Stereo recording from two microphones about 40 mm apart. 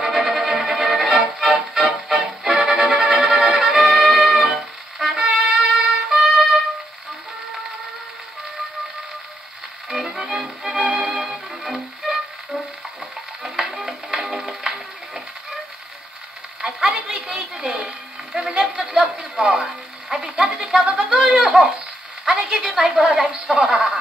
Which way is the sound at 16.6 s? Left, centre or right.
Centre.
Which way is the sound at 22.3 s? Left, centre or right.
Right.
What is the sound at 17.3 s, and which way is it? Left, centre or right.
Music, centre.